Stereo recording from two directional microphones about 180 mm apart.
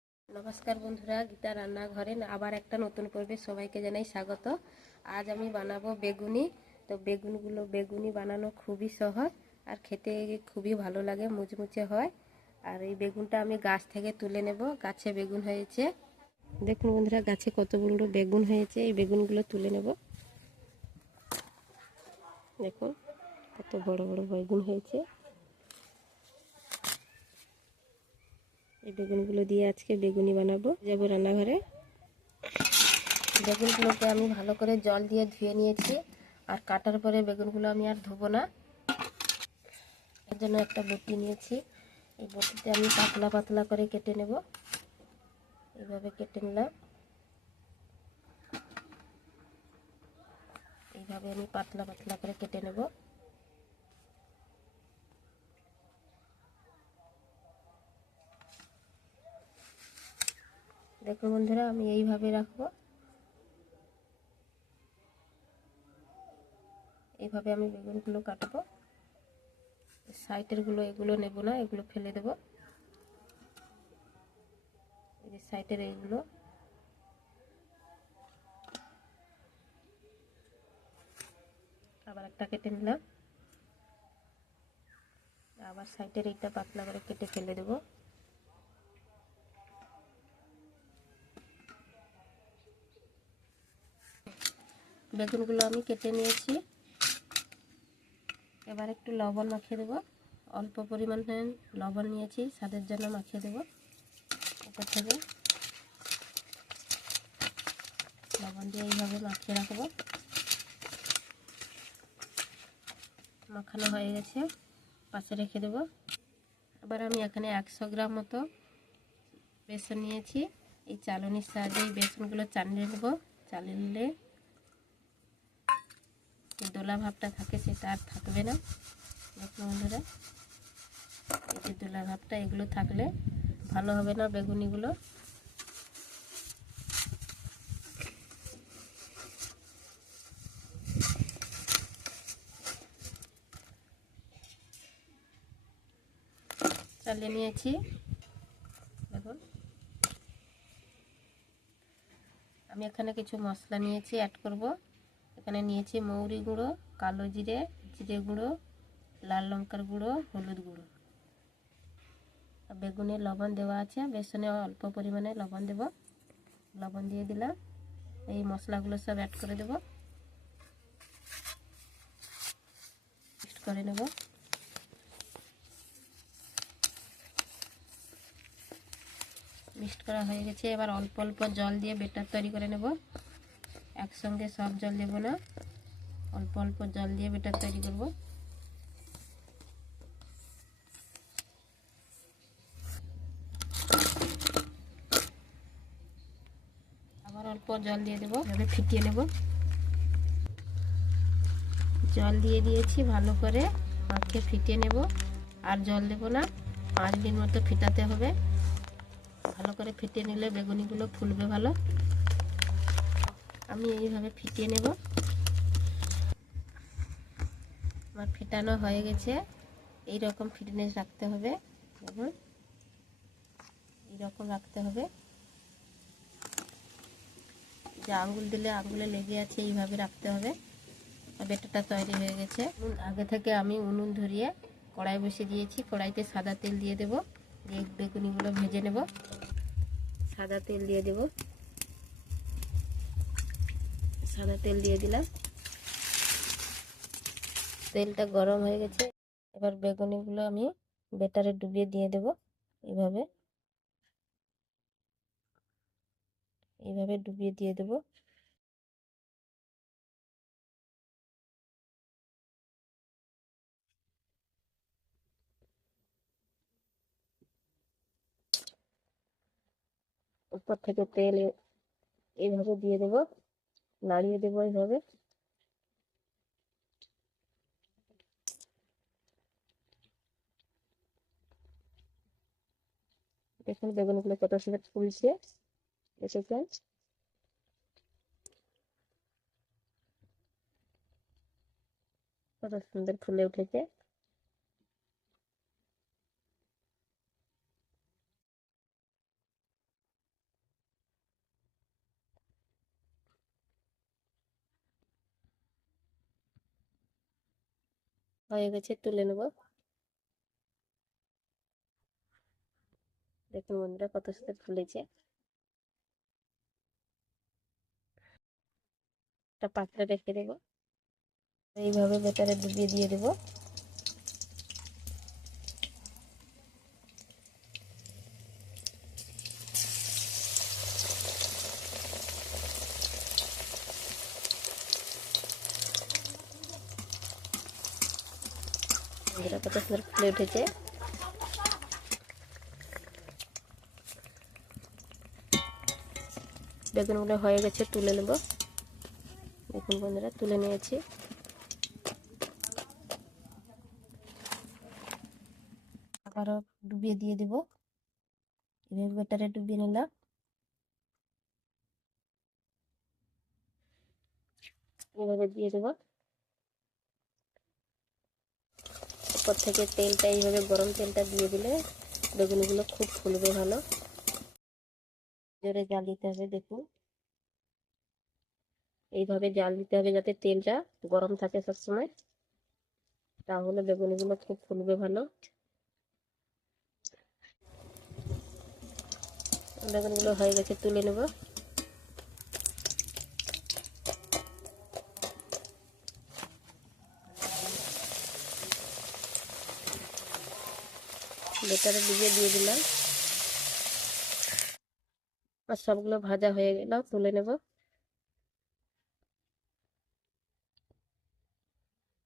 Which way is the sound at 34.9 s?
15° left (ahead or behind).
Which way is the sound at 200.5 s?
Centre (ahead or behind).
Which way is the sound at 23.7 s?
40° right (ahead or behind).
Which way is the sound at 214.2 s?
5° right (ahead or behind).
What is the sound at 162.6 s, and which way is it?
Speech, centre (ahead or behind).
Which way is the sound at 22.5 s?
45° right (ahead or behind).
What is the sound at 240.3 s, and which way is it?
Speech, 50° right (ahead or behind).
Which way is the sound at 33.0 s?
5° left (ahead or behind).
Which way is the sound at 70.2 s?
20° left (ahead or behind).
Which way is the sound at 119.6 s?
Centre (ahead or behind).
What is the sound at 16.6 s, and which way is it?
Speech, 45° right (ahead or behind).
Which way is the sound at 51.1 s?
10° left (ahead or behind).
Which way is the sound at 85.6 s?
10° left (ahead or behind).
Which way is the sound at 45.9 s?
20° left (ahead or behind).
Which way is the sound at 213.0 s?
20° left (ahead or behind).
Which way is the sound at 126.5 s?
Centre (ahead or behind).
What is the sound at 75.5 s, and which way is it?
Speech, 15° left (ahead or behind).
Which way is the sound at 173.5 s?
Centre (ahead or behind).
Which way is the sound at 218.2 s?
5° right (ahead or behind).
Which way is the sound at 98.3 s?
Centre (ahead or behind).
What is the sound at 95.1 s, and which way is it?
Speech, centre (ahead or behind).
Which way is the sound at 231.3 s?
Centre (ahead or behind).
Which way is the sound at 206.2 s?
5° right (ahead or behind).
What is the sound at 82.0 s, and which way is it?
Speech, 15° left (ahead or behind).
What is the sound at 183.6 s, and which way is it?
Speech, centre (ahead or behind).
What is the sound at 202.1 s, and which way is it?
A man's voice, 5° right (ahead or behind).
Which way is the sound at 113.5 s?
Centre (ahead or behind).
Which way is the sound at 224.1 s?
10° right (ahead or behind).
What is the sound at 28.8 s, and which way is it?
Speech, 50° right (ahead or behind).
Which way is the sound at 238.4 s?
Centre (ahead or behind).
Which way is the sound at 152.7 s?
Centre (ahead or behind).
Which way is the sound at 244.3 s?
50° right (ahead or behind).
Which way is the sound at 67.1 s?
10° left (ahead or behind).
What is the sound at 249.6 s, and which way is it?
Speech, 5° right (ahead or behind).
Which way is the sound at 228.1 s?
10° right (ahead or behind).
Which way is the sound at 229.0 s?
10° right (ahead or behind).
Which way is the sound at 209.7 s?
5° right (ahead or behind).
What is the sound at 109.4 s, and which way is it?
Speech, centre (ahead or behind).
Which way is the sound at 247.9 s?
Centre (ahead or behind).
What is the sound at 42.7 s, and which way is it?
Speech, 15° left (ahead or behind).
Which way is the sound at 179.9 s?
Centre (ahead or behind).